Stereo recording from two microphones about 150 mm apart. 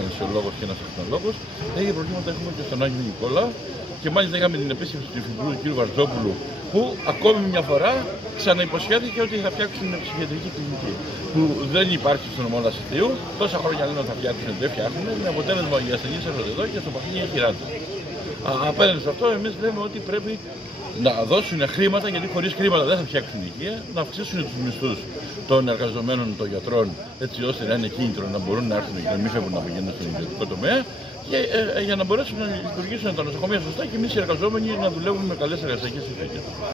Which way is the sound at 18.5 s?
30° right (ahead or behind).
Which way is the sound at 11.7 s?
35° right (ahead or behind).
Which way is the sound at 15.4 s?
35° right (ahead or behind).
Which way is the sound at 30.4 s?
35° right (ahead or behind).